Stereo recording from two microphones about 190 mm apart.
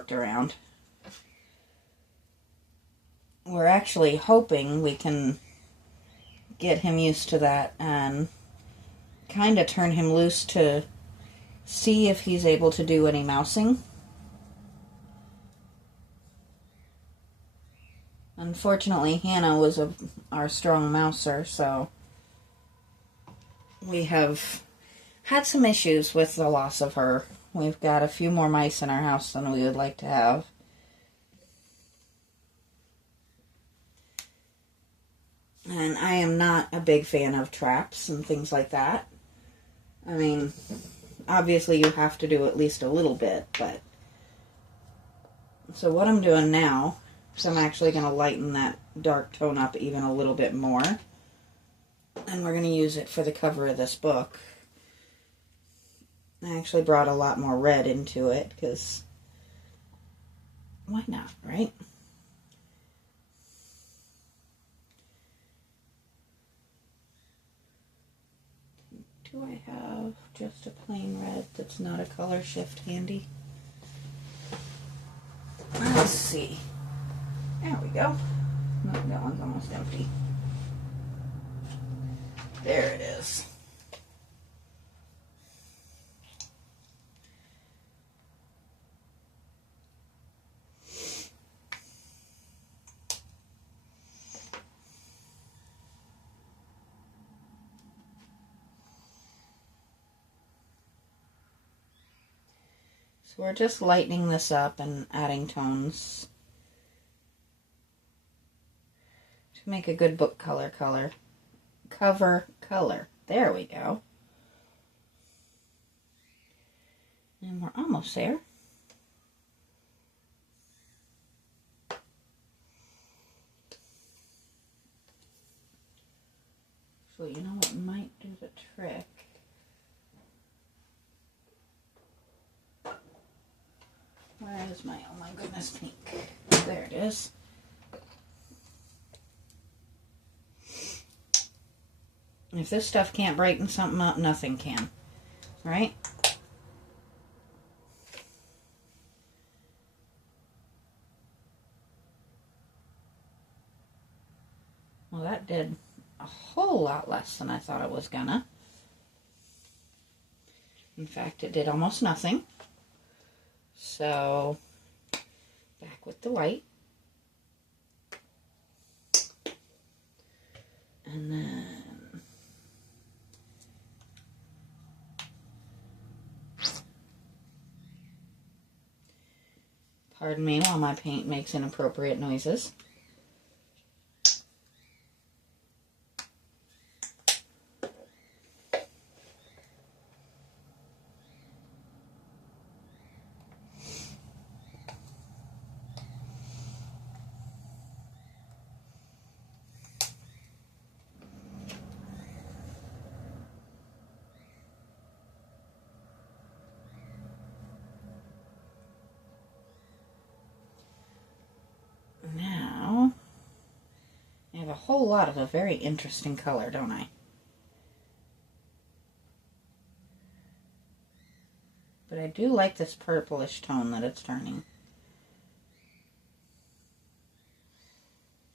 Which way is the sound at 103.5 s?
30° left (ahead or behind).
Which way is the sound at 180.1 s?
35° left (ahead or behind).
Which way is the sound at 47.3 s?
20° left (ahead or behind).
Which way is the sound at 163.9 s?
35° left (ahead or behind).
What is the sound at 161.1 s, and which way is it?
Speech, 40° left (ahead or behind).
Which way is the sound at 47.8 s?
35° left (ahead or behind).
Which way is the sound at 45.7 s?
30° left (ahead or behind).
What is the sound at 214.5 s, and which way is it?
Speech, 30° left (ahead or behind).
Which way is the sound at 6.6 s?
35° left (ahead or behind).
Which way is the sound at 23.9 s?
40° left (ahead or behind).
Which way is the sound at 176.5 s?
20° left (ahead or behind).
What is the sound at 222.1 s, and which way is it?
Speech, 30° left (ahead or behind).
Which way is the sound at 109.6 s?
30° left (ahead or behind).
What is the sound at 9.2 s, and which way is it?
Speech, 40° left (ahead or behind).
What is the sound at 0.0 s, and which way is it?
Speech, 30° left (ahead or behind).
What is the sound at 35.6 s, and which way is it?
Speech, 40° left (ahead or behind).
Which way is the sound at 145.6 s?
35° left (ahead or behind).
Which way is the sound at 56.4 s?
30° left (ahead or behind).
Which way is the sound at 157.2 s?
35° left (ahead or behind).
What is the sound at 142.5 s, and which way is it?
Speech, 35° left (ahead or behind).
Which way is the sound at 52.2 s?
25° left (ahead or behind).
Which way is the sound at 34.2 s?
55° left (ahead or behind).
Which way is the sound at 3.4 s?
35° left (ahead or behind).